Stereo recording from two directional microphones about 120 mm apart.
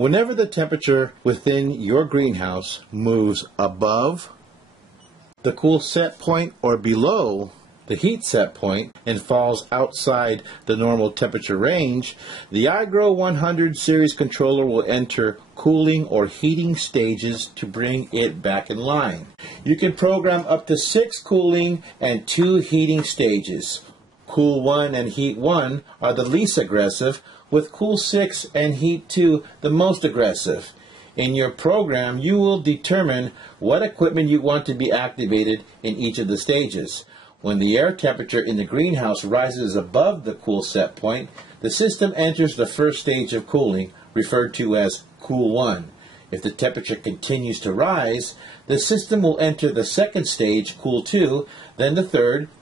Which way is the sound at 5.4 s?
45° right (ahead or behind).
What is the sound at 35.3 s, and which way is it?
Speech, 40° right (ahead or behind).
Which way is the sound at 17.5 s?
40° right (ahead or behind).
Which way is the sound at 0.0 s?
45° right (ahead or behind).